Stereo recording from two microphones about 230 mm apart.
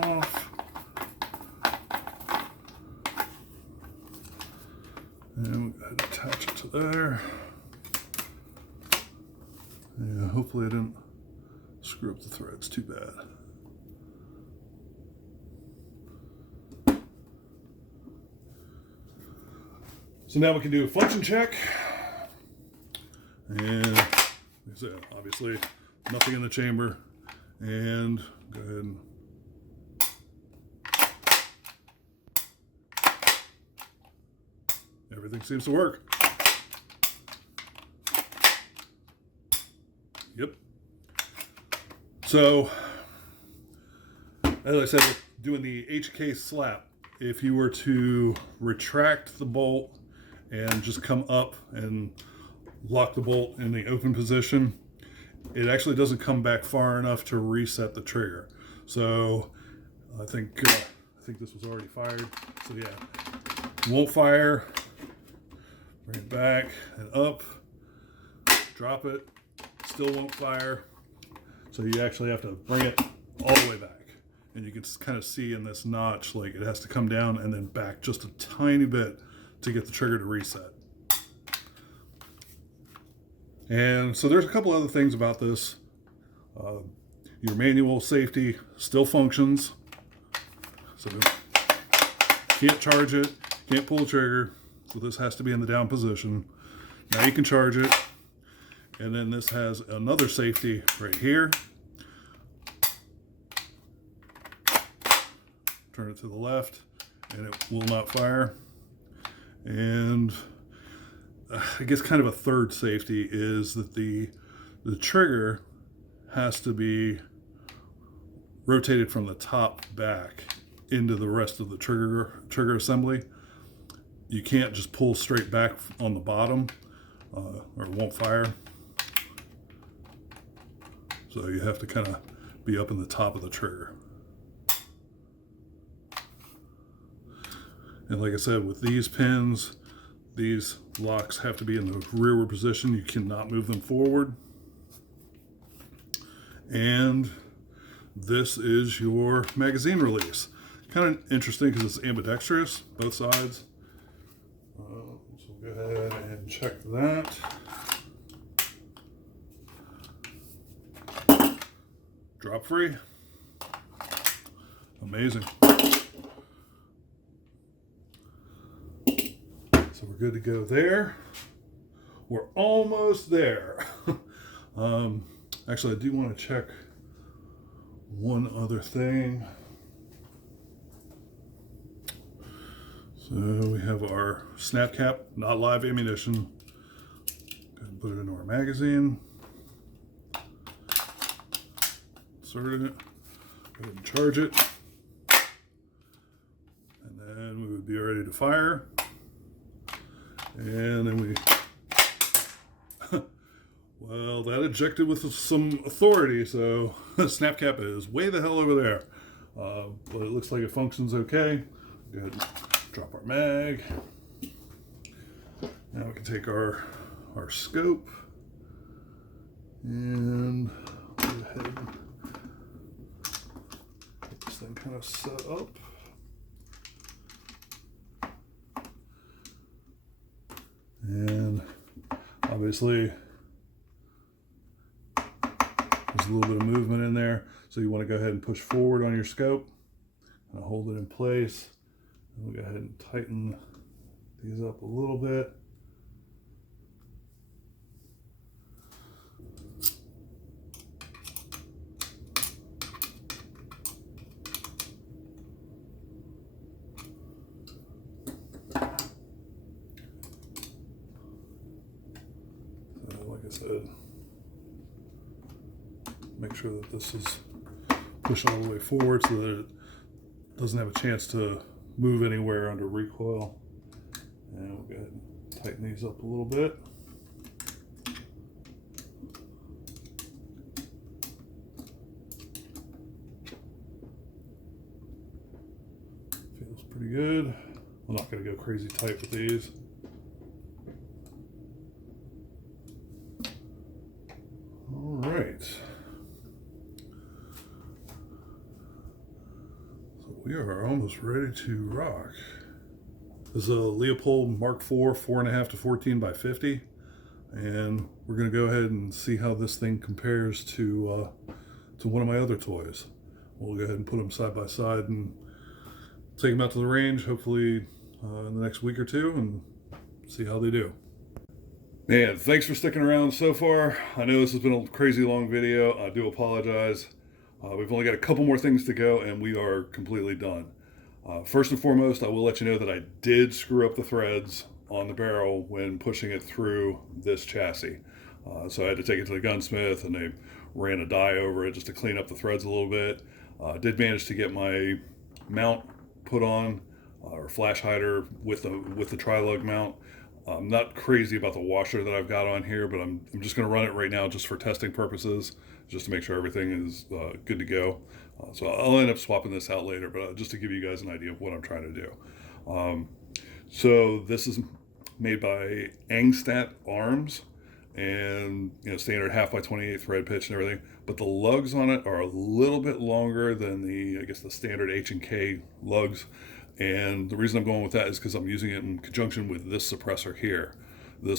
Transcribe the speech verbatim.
Of. And we gotta attach it to there. Yeah, hopefully I didn't screw up the threads too bad. So now we can do a function check. And like I said, obviously nothing in the chamber. And go ahead and everything seems to work. Yep. So, as I said, doing the H K slap, if you were to retract the bolt and just come up and lock the bolt in the open position, it actually doesn't come back far enough to reset the trigger. So, I think uh, I think this was already fired. So yeah, won't fire. Bring it back and up, drop it, still won't fire. So you actually have to bring it all the way back. And you can kind of see in this notch, like it has to come down and then back just a tiny bit to get the trigger to reset. And so there's a couple other things about this. Uh, your manual safety still functions. So can't charge it, can't pull the trigger. So this has to be in the down position. Now you can charge it. And then this has another safety right here. Turn it to the left and it will not fire. And I guess kind of a third safety is that the, the trigger has to be rotated from the top back into the rest of the trigger, trigger assembly. You can't just pull straight back on the bottom uh, or it won't fire. So you have to kind of be up in the top of the trigger. And like I said, with these pins, these locks have to be in the rearward position. You cannot move them forward. And this is your magazine release. Kind of interesting because it's ambidextrous, both sides. Uh, so go ahead and check that. Drop free. Amazing. So we're good to go there. We're almost there. um, actually, I do want to check one other thing. So we have our snap cap, not live ammunition. Go ahead and put it into our magazine. Insert it. Go ahead and charge it. And then we would be ready to fire. And then we, well, that ejected with some authority, so snap cap is way the hell over there. Uh, but it looks like it functions okay. Go ahead and drop our mag. Now we can take our, our scope and go ahead and get this thing kind of set up. And obviously there's a little bit of movement in there, so you want to go ahead and push forward on your scope and hold it in place. And we'll go ahead and tighten these up a little bit. Like I said, make sure that this is pushed all the way forward so that it doesn't have a chance to move anywhere under recoil. And we'll go ahead and tighten these up a little bit. Feels pretty good. I'm not going to go crazy tight with these. All right, so we are almost ready to rock. This is a Leupold Mark four, four and a half to fourteen by fifty, and we're going to go ahead and see how this thing compares to uh, to one of my other toys. We'll go ahead and put them side by side and take them out to the range, hopefully uh, in the next week or two, and see how they do. Man, thanks for sticking around so far. I know this has been a crazy long video. I do apologize. Uh, we've only got a couple more things to go and we are completely done. Uh, first and foremost, I will let you know that I did screw up the threads on the barrel when pushing it through this chassis. Uh, so I had to take it to the gunsmith and they ran a die over it just to clean up the threads a little bit. I uh, did manage to get my mount put on, uh, or flash hider with the, with the tri-lug mount. I'm not crazy about the washer that I've got on here, but I'm, I'm just going to run it right now just for testing purposes, just to make sure everything is uh, good to go. Uh, so I'll end up swapping this out later, but uh, just to give you guys an idea of what I'm trying to do. Um, so this is made by Angstadt Arms, and you know, standard half by twenty-eight thread pitch and everything, but the lugs on it are a little bit longer than the, I guess, the standard H and K lugs. And the reason I'm going with that is because I'm using it in conjunction with this suppressor here. This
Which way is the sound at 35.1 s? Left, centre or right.
Right.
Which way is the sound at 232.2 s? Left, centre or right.
Right.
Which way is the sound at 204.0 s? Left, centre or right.
Right.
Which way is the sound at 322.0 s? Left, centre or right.
Left.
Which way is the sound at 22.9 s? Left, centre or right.
Right.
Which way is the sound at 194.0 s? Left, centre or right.
Right.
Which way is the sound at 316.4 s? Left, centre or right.
Right.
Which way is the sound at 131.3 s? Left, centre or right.
Right.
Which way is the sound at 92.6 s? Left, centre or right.
Right.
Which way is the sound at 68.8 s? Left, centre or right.
Right.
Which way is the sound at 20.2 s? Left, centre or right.
Right.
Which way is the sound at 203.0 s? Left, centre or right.
Right.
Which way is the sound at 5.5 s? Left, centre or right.
Right.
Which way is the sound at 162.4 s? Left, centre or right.
Right.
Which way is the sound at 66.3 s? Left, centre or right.
Right.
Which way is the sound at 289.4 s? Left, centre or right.
Right.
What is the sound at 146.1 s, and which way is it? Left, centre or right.
Clicking, right.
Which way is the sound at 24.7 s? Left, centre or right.
Right.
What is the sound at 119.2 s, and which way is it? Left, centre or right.
Speech, right.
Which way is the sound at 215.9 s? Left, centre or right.
Right.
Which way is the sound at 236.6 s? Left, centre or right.
Right.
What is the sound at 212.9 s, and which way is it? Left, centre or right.
Speech, right.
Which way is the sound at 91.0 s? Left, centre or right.
Right.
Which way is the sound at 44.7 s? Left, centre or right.
Right.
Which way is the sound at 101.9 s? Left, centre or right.
Right.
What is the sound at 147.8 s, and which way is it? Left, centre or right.
Speech, right.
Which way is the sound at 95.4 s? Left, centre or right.
Right.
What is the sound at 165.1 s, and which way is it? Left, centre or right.
Speech, right.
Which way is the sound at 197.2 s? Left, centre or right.
Right.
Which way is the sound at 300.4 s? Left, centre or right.
Right.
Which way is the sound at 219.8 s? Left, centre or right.
Right.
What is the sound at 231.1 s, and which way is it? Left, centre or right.
Speech, right.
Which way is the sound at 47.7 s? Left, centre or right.
Right.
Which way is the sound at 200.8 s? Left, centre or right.
Right.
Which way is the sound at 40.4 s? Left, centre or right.
Right.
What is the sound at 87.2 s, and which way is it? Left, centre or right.
Speech, right.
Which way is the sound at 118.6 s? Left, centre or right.
Right.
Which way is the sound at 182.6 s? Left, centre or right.
Right.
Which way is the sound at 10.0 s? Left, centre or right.
Right.